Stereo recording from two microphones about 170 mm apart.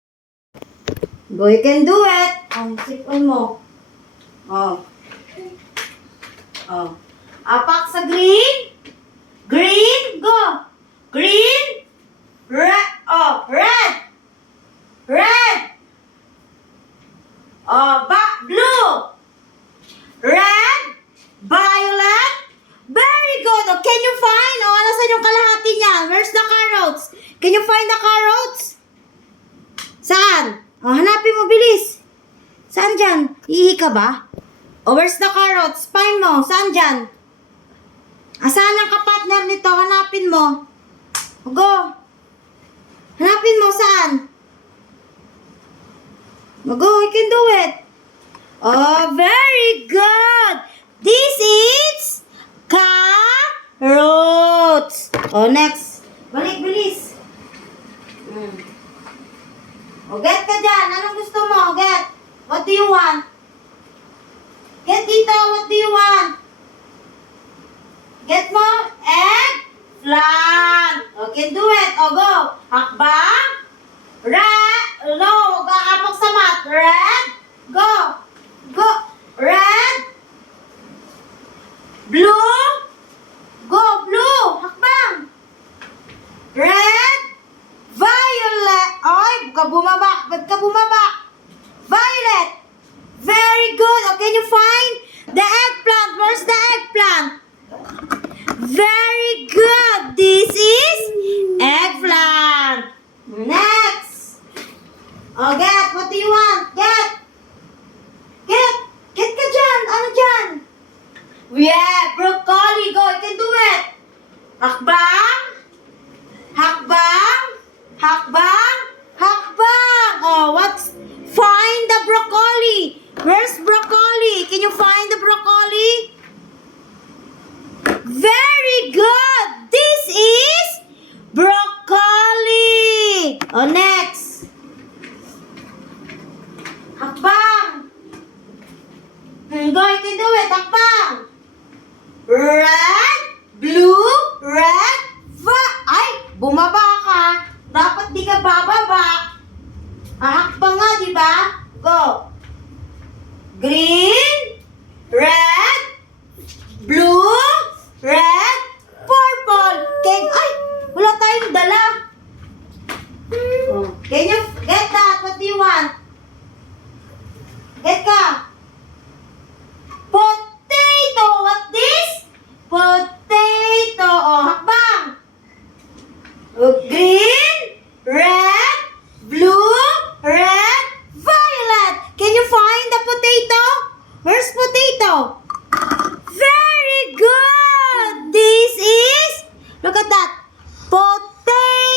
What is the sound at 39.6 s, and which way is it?
A woman's voice, 35° right (ahead or behind).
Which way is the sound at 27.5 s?
40° right (ahead or behind).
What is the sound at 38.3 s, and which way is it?
A woman's voice, 55° right (ahead or behind).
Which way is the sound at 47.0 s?
Centre (ahead or behind).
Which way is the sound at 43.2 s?
55° right (ahead or behind).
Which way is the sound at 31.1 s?
45° right (ahead or behind).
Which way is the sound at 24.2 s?
35° right (ahead or behind).